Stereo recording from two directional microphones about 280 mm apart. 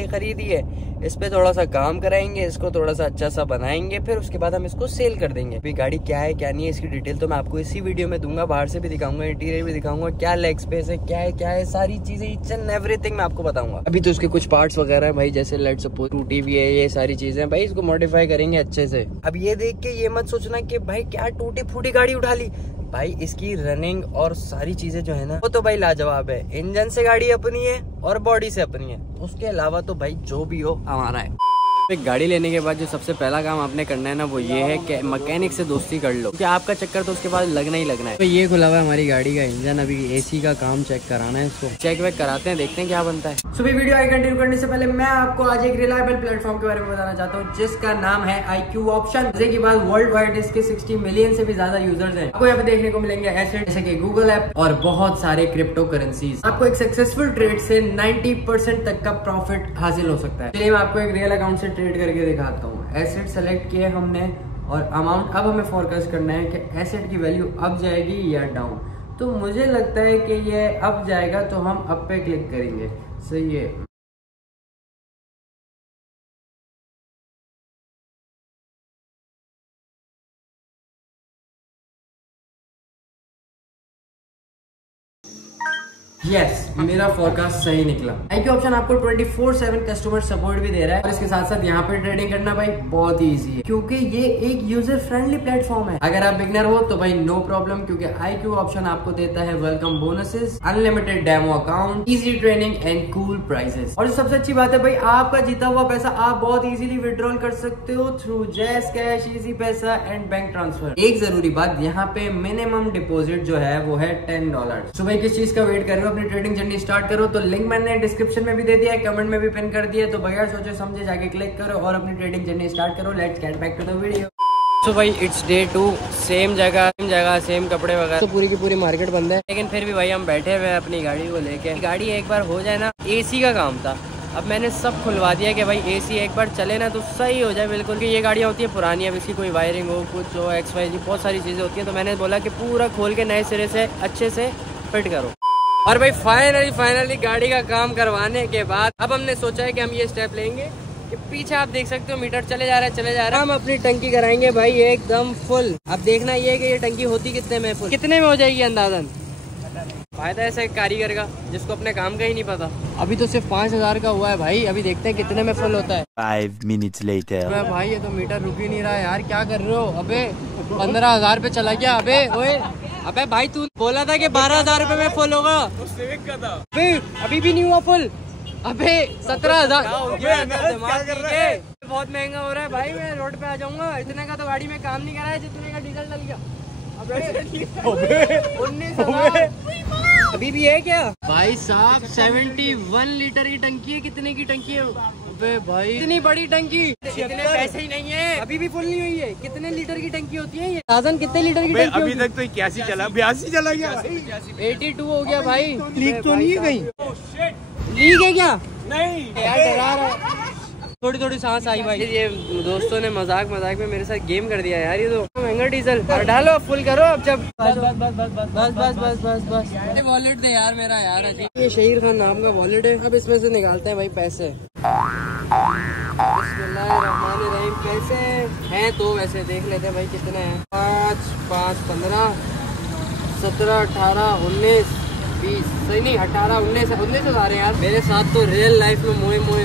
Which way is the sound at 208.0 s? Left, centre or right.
Centre.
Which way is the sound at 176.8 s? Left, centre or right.
Left.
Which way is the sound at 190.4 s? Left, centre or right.
Left.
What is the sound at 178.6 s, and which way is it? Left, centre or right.
Speech, centre.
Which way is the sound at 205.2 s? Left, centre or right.
Centre.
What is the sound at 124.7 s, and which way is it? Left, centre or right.
Speech, centre.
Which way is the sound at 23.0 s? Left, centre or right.
Centre.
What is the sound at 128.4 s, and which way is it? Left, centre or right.
Speech, centre.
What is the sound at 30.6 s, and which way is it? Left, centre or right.
Speech, centre.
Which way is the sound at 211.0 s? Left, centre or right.
Centre.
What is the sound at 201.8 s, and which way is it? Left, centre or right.
Speech, centre.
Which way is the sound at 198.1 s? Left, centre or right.
Centre.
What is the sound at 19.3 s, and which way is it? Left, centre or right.
Speech, centre.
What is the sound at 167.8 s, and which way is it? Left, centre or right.
Speech, centre.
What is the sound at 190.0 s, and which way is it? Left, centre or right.
Cat, centre.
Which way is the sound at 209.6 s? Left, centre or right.
Centre.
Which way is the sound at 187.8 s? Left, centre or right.
Centre.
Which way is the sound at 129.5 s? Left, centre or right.
Centre.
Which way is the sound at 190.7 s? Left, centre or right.
Centre.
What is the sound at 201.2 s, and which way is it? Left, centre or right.
Speech, centre.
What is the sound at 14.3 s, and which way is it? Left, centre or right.
Speech, centre.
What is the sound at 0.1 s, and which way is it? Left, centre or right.
Speech, centre.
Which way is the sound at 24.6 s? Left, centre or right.
Centre.